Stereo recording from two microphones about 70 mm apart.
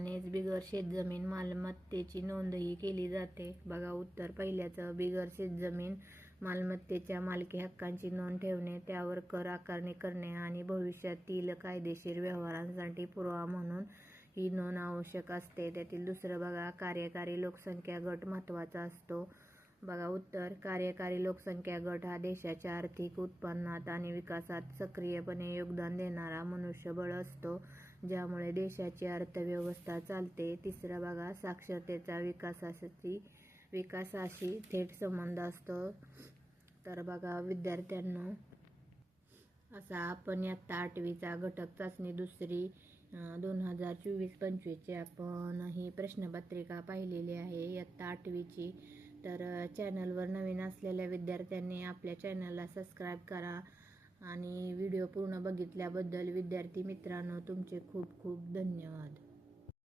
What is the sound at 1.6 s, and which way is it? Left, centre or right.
Speech, right.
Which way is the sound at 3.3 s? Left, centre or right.
Right.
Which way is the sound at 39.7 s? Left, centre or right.
Right.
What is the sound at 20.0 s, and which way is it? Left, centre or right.
Speech, right.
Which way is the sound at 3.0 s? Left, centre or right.
Right.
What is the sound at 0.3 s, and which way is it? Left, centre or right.
Speech, right.